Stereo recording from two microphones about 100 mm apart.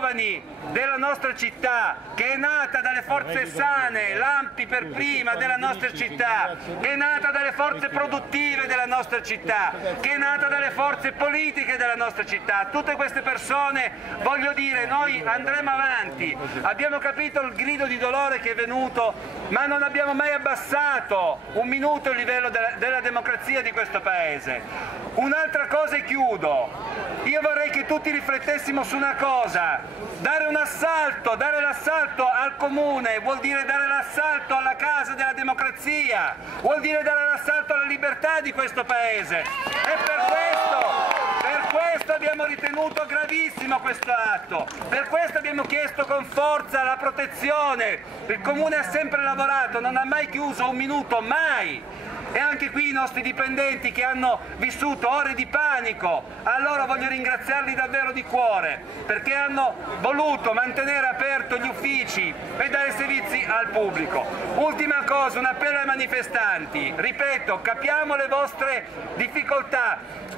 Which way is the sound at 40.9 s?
15° right (ahead or behind).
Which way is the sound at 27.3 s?
5° right (ahead or behind).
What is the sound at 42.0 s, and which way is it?
Speech, 15° right (ahead or behind).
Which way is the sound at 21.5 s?
15° right (ahead or behind).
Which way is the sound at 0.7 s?
20° right (ahead or behind).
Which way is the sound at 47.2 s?
Centre (ahead or behind).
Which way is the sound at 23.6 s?
10° right (ahead or behind).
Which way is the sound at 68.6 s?
15° right (ahead or behind).